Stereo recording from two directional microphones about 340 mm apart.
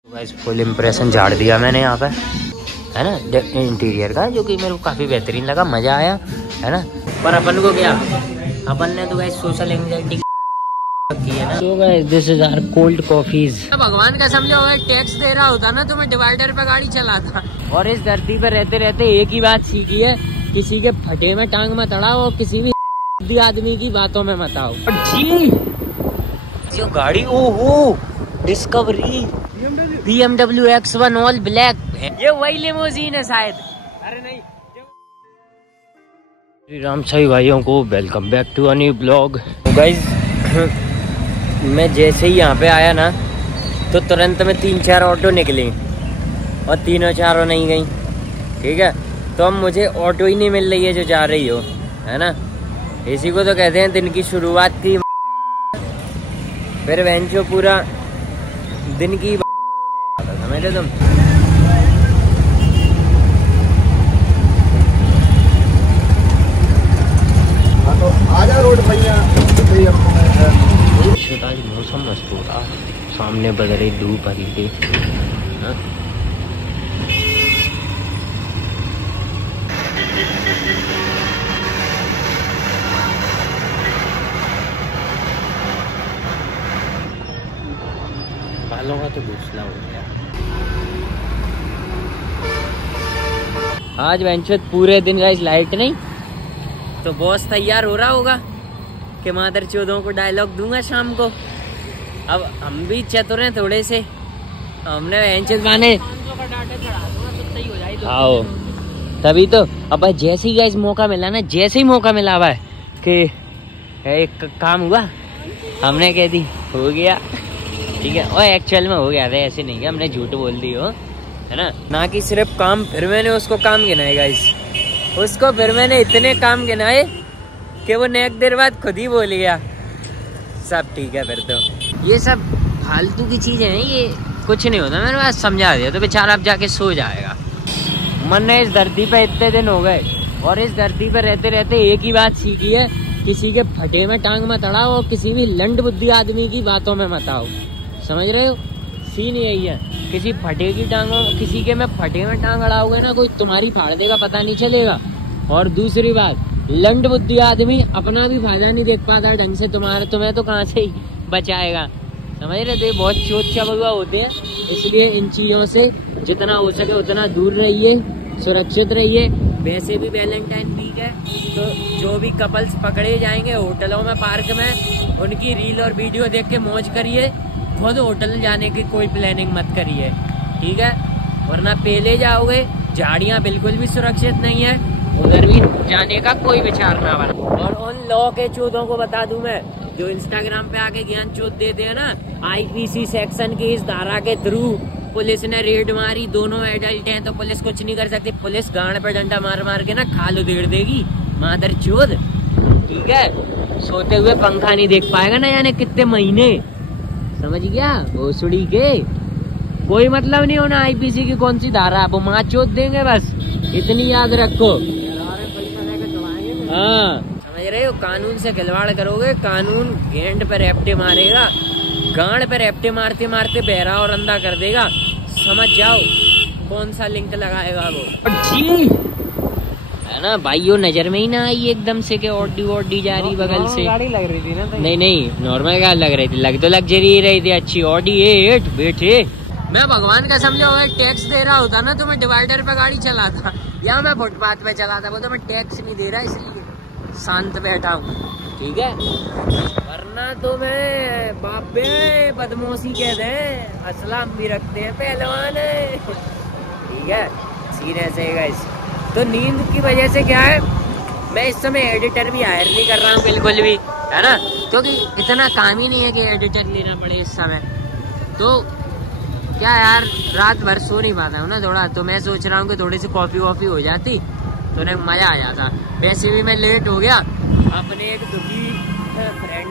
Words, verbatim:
Guys full impression झाड़ दिया मैंने यहाँ पे, है ना, इंटीरियर का, जो कि मेरे को काफ़ी बेहतरीन लगा, मज़ा आया, है ना। पर अपन को क्या, अपन ने तो गाइस सोशल एंग्जाइटी की है ना। तो guys this is our cold coffees. भगवान का समझो अगर टैक्स दे रहा होता ना तो मैं डिवाइडर पे गाड़ी चलाता। और इस धरती पे रहते रहते एक ही बात सीखी है, किसी के फटे में टांग मत अड़ाओ, किसी भी आदमी की बातों में मत आओ। जी जो गाड़ी, ओहो discovery B M W x one all black, ये वही लिमोजीन है शायद। अरे नहीं, श्री राम सभी भाइयों को welcome back to a new blog. Guys मैं जैसे ही यहाँ पे आया ना तो तुरंत में तीन चार ऑटो निकली और तीनों चारों नहीं गई, ठीक है। तो अब मुझे ऑटो ही नहीं मिल रही है जो जा रही हो, है ना। इसी को तो कहते हैं दिन की शुरुआत की, फिर वह जो पूरा दिन की समझे तुम। आजा रोड भैया, मौसम मस्त हो रहा, सामने बदले धूप हरी थी, बालों का तो घोसला हो गया। आज वेंचर पूरे दिन गाइस लाइट नहीं, तो बॉस तैयार हो रहा होगा कि मादर चौदहों को डायलॉग दूंगा शाम को। अब हम भी चतुर हैं थोड़े से, हमने वेंचर गाने आओ तभी तो। अब जैसे ही गाइस मौका मिला ना, जैसे ही मौका मिला हुआ है कि एक काम हुआ, हमने कह दी हो गया, ठीक है। और एक्चुअल में हो गया था, ऐसे नहीं है हमने झूठ बोल दी हो, है ना। ना कि सिर्फ काम, फिर मैंने उसको काम गिनाए गाइस, उसको फिर मैंने इतने काम गिनाए कि वो नेक देर बाद खुद ही बोल गया सब ठीक है। फिर तो ये सब फालतू की चीजें हैं, ये कुछ नहीं होता, मैंने बात समझा दिया तो बेचारा अब जाके सो जाएगा। मन ने इस धरती पे इतने दिन हो गए और इस धरती पे रहते रहते एक ही बात सीखी है, किसी के फटे में टांग मत अड़ाओ और किसी भी लंड बुद्धि आदमी की बातों में मत आओ, समझ रहे हो। सीन यही है, किसी फटे की टांगों, किसी के में फटे में टांग अड़ाओगे ना, कोई तुम्हारी फाड़ देगा, पता नहीं चलेगा। और दूसरी बात, लंड बुद्धि आदमी अपना भी फायदा नहीं देख पाता ढंग से, तुम्हारा तुम्हें तो कहाँ से ही बचाएगा, समझ रहे थे। बहुत चोट चबुआ होते हैं, इसलिए इन चीज़ों से जितना हो सके उतना दूर रहिए, सुरक्षित रहिए। वैसे भी वैलेंटाइन वीक है, तो जो भी कपल्स पकड़े जाएंगे होटलों में, पार्क में, उनकी रील और वीडियो देख के मौज करिए, खुद होटल जाने की कोई प्लानिंग मत करिए, ठीक है। वरना पहले जाओगे, झाड़ियाँ बिल्कुल भी सुरक्षित नहीं है, उधर भी जाने का कोई विचार ना बना। और उन लॉ के चौधों को बता दूं मैं, जो इंस्टाग्राम पे आके ज्ञान चौथ देते हैं ना, आईपीसी सेक्शन की इस धारा के थ्रू पुलिस ने रेड मारी, दोनों एडल्ट हैं तो पुलिस कुछ नहीं कर सकती, पुलिस गांड पे डंडा मार मार के ना खाल उधेड़ देगी मादर चौथ, ठीक है। सोते हुए पंखा नहीं देख पाएगा ना, यानी कितने महीने, समझ गया भोसड़ी के। कोई मतलब नहीं होना आईपीसी की कौन सी धारा, वो माँ चौथ देंगे बस, इतनी याद रखो। हाँ समझ रहे हो, कानून से खिलवाड़ करोगे, कानून गेंड पर रेपटे मारेगा, गांड पर रेपटे मारते मारते बहरा और अंधा कर देगा, समझ जाओ कौन सा लिंक लगाएगा वो। जी है ना भाइयों, नजर में ही ना आई एकदम से कि ऑडी ऑडी जा रही बगल से, गाड़ी लग रही थी ना। नहीं नहीं नॉर्मल गाड़ी लग रही थी, लग तो लग्जरी रही थी अच्छी, ऑडी एट बेटे। मैं भगवान का समझो अगर टैक्स दे रहा होता ना तो मैं डिवाइडर पे गाड़ी चलाता, या मैं फुटपाथ पे चलाता, वो तो मैं टैक्स नहीं दे रहा इसलिए शांत बैठा हूँ, ठीक है। वरना तो मैं बाप पे बदमोशी कहते हैं, असलाम भी रखते हैं पहलवान है, ठीक है। सीन ऐसे है गाइस। तो नींद की वजह से क्या है, मैं इस समय एडिटर भी हायर नहीं कर रहा हूँ बिल्कुल भी, है ना, क्योंकि इतना काम ही नहीं है कि एडिटर लेना पड़े इस समय। तो क्या यार, रात भर सो नहीं पाता हूँ ना थोड़ा, तो मैं सोच रहा हूँ कि थोड़ी सी कॉफी वॉफी हो जाती तो उन्हें मजा आ जाता। वैसे भी मैं लेट हो गया, अपने एक दुखी फ्रेंड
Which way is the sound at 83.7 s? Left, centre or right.
Right.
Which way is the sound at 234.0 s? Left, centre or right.
Centre.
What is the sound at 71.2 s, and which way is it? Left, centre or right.
Vehicle, centre.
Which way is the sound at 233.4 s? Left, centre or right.
Centre.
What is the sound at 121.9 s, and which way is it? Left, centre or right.
Speech, centre.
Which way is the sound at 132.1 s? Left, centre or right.
Centre.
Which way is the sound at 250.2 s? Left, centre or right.
Centre.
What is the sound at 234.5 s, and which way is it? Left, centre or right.
Speech, centre.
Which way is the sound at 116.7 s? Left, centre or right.
Centre.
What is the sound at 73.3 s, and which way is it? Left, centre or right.
Speech, centre.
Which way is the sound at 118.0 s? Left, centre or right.
Centre.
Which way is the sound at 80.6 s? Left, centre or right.
Centre.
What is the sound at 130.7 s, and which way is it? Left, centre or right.
Speech, centre.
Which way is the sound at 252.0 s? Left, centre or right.
Left.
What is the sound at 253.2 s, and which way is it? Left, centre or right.
Speech, centre.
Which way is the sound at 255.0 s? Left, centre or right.
Left.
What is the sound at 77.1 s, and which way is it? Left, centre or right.
Vehicle, centre.